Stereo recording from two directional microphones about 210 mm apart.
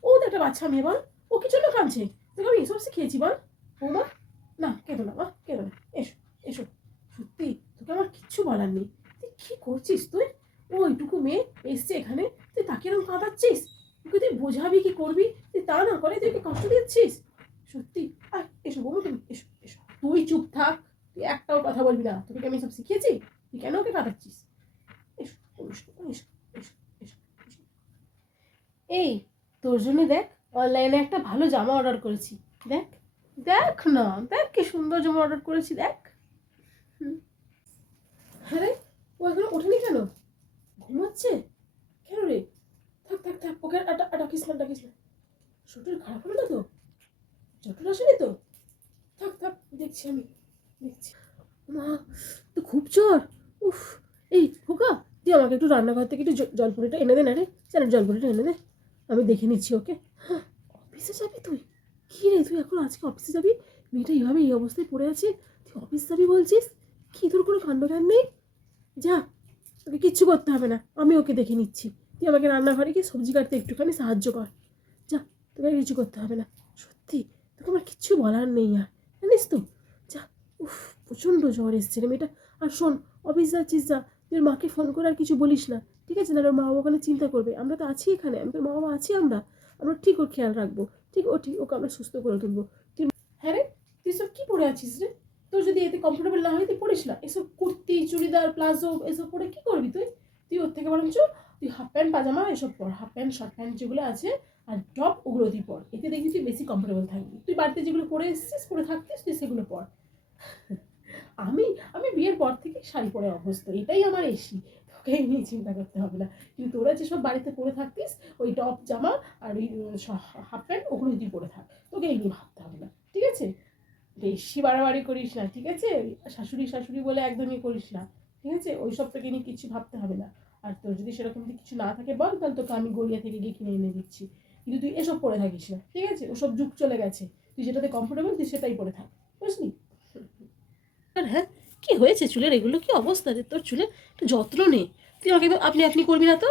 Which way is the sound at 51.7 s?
20° right (ahead or behind).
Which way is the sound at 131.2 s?
20° right (ahead or behind).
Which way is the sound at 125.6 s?
20° right (ahead or behind).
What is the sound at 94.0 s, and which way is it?
A woman's voice, 20° right (ahead or behind).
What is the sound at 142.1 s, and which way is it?
A woman's voice, 25° right (ahead or behind).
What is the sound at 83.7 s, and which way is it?
A woman's voice, 20° right (ahead or behind).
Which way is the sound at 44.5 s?
20° right (ahead or behind).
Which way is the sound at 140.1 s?
20° right (ahead or behind).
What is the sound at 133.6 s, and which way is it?
Speech, 15° right (ahead or behind).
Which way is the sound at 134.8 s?
20° right (ahead or behind).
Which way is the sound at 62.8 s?
20° right (ahead or behind).